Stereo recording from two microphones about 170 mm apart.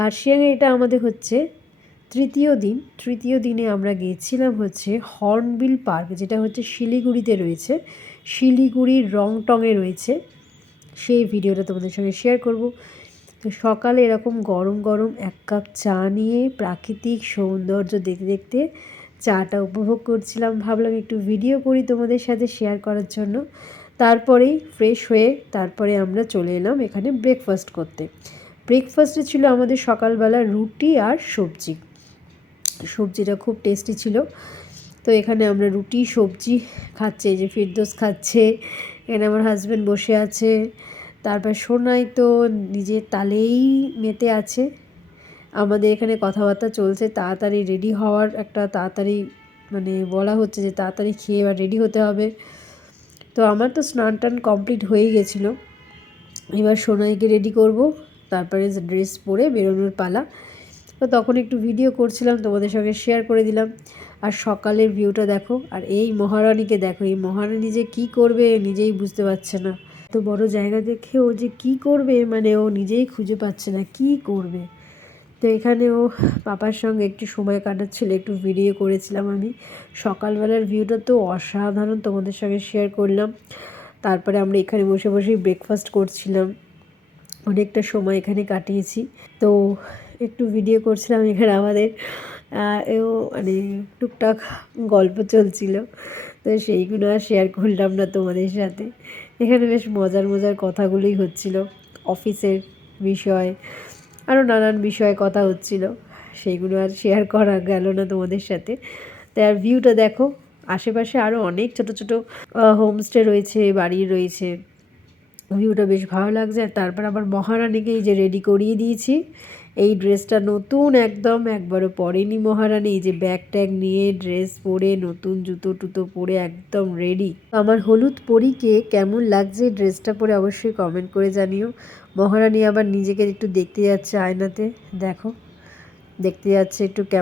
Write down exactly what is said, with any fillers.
পার্সিয়ানে এটা আমাদের হচ্ছে তৃতীয় দিন। তৃতীয় দিনে আমরা গিয়েছিলাম হচ্ছে হর্নবিল পার্ক, যেটা হচ্ছে শিলিগুড়িতে রয়েছে, শিলিগুড়ির রংটংয়ে রয়েছে। সেই ভিডিওটা তোমাদের সঙ্গে শেয়ার করব। তো সকালে এরকম গরম গরম এক কাপ চা নিয়ে প্রাকৃতিক সৌন্দর্য দেখতে দেখতে চাটা উপভোগ করছিলাম। ভাবলাম একটু ভিডিও করি তোমাদের সাথে শেয়ার করার জন্য। তারপরেই ফ্রেশ হয়ে তারপরে আমরা চলে এলাম এখানে ব্রেকফাস্ট করতে। ব্রেকফাস্টে ছিল আমাদের সকালবেলা রুটি আর সবজি। সবজিটা খুব টেস্টি ছিল। তো এখানে আমরা রুটি সবজি খাচ্ছে, যে ফিরদৌস খাচ্ছে, এখানে আমার হাজব্যান্ড বসে আছে, তারপর সোনাই তো নিজের তালেই মেতে আছে। আমাদের এখানে কথাবার্তা চলছে, তাড়াতাড়ি রেডি হওয়ার একটা, তাড়াতাড়ি মানে বলা হচ্ছে যে তাড়াতাড়ি খেয়ে এবার রেডি হতে হবে। তো আমার তো স্নান টান কমপ্লিট হয়ে গেছিলো, এবার সোনাইকে রেডি করব, তারপরে ড্রেস পরে বেরোনোর পালা। তো তখন একটু ভিডিও করছিলাম, তোমাদের সঙ্গে শেয়ার করে দিলাম। আর সকালের ভিউটা দেখো, আর এই মহারানীকে দেখো, এই মহারানী যে কী করবে নিজেই বুঝতে পারছে না। এত বড় জায়গা দেখে ও যে কী করবে মানে ও নিজেই খুঁজে পাচ্ছে না কী করবে। তো এখানে ও পাপার সঙ্গে একটু সময় কাটাচ্ছিল, একটু ভিডিও করেছিলাম আমি। সকালবেলার ভিউটা তো অসাধারণ, তোমাদের সঙ্গে শেয়ার করলাম। তারপরে আমরা এখানে বসে বসেই ব্রেকফাস্ট করছিলাম, অনেকটা সময় এখানে কাটিয়েছি। তো একটু ভিডিও করছিলাম এখানে আমাদের এও মানে টুকটাক গল্প চলছিল, তো সেইগুলো আর শেয়ার করলাম না তোমাদের সাথে। এখানে বেশ মজার মজার কথাগুলোই হচ্ছিল, অফিসের বিষয় আরও নানান বিষয়ে কথা হচ্ছিল, সেইগুলো আর শেয়ার করা গেল না তোমাদের সাথে। তাই আর ভিউটা দেখো, আশেপাশে আরও অনেক ছোট ছোট হোমস্টে রয়েছে, বাড়ি রয়েছে, ভিউটা বেশ ভালো লাগছে। আর তারপর আবার মহারানীকে এই যে রেডি করিয়ে দিয়েছি, এই ড্রেসটা নতুন একদম, একবারও পরেনি মহারানী। এই যে ব্যাগ ট্যাগ নিয়ে ড্রেস পরে নতুন জুতো টুতো পরে একদম রেডি। আমার হলুদ পরীকে কেমন লাগছে ড্রেসটা পরে অবশ্যই কমেন্ট করে জানিও। মহারানী আবার নিজেকে একটু দেখতে যাচ্ছে আয়নাতে, দেখো দেখতে যাচ্ছে একটু কেমন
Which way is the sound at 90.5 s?
10° left (ahead or behind).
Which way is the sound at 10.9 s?
15° left (ahead or behind).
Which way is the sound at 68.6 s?
15° left (ahead or behind).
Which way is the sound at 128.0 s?
10° left (ahead or behind).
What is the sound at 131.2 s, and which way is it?
Speech, 15° left (ahead or behind).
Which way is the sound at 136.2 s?
15° left (ahead or behind).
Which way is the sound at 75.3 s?
15° left (ahead or behind).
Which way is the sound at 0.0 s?
15° left (ahead or behind).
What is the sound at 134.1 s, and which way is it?
Speech, 15° left (ahead or behind).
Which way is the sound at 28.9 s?
15° left (ahead or behind).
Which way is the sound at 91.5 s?
10° left (ahead or behind).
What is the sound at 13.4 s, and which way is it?
A woman's voice, 10° left (ahead or behind).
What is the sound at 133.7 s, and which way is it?
A woman's voice, 10° right (ahead or behind).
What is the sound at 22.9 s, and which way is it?
A woman's voice, 15° left (ahead or behind).